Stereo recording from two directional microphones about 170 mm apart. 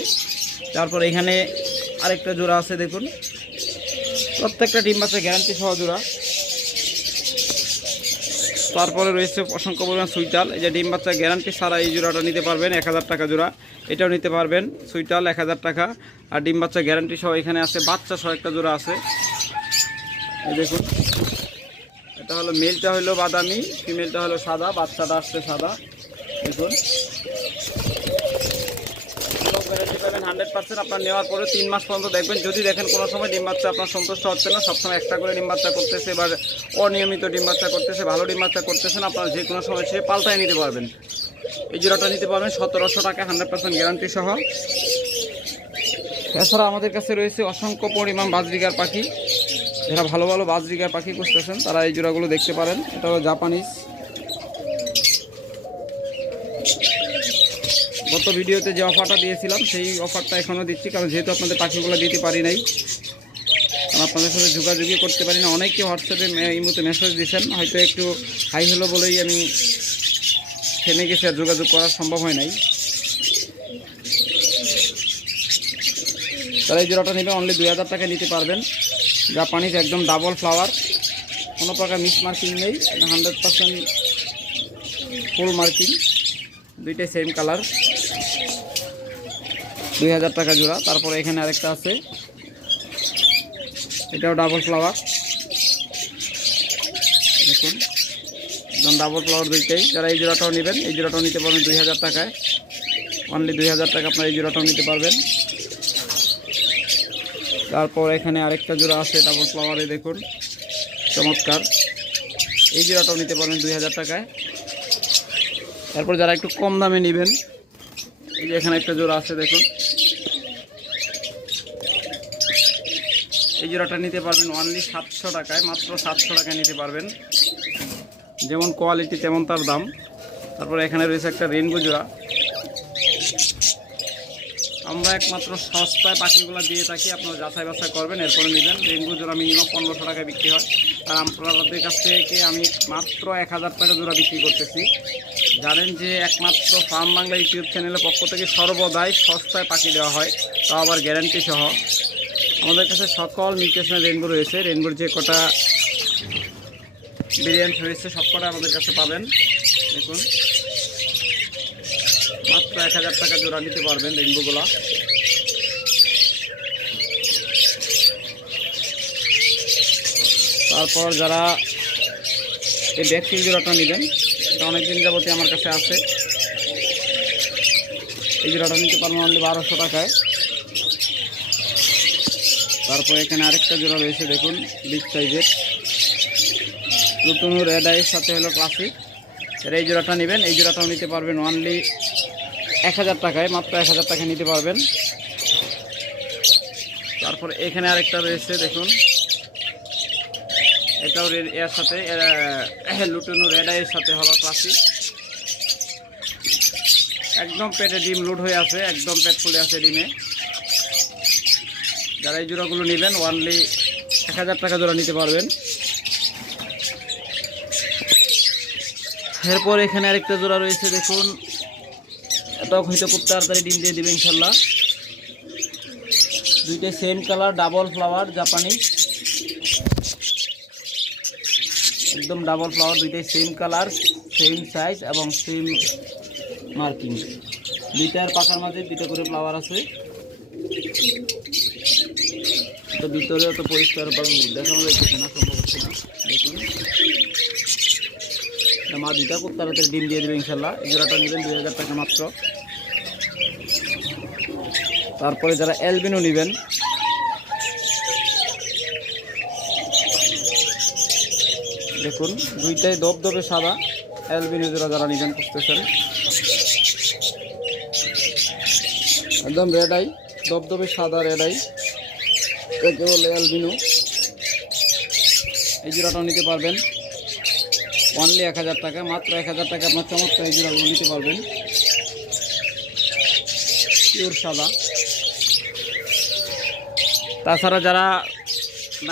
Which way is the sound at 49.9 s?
10° left (ahead or behind).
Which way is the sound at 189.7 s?
5° left (ahead or behind).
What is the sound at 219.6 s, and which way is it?
A man's voice, 5° left (ahead or behind).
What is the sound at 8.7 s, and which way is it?
Speech, 5° right (ahead or behind).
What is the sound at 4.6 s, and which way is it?
Speech, 5° left (ahead or behind).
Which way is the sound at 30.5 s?
20° left (ahead or behind).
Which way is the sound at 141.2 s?
15° left (ahead or behind).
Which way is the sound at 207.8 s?
15° left (ahead or behind).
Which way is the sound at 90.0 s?
15° right (ahead or behind).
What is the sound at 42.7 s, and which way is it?
Speech, 10° left (ahead or behind).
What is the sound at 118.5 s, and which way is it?
Speech, 5° left (ahead or behind).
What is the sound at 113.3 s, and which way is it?
Speech, centre (ahead or behind).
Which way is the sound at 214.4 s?
20° right (ahead or behind).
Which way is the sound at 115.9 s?
10° left (ahead or behind).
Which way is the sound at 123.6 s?
5° left (ahead or behind).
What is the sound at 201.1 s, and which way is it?
A man's voice, 10° left (ahead or behind).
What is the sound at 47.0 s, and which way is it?
Speech, 5° right (ahead or behind).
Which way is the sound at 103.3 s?
5° left (ahead or behind).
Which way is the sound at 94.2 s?
10° left (ahead or behind).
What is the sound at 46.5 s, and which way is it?
Speech, 20° right (ahead or behind).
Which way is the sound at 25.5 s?
40° left (ahead or behind).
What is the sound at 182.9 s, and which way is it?
Speech, 5° left (ahead or behind).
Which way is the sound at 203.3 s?
5° right (ahead or behind).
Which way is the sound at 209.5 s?
15° left (ahead or behind).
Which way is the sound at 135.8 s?
Centre (ahead or behind).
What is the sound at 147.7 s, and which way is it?
Speech, 5° left (ahead or behind).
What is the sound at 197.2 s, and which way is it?
Speech, centre (ahead or behind).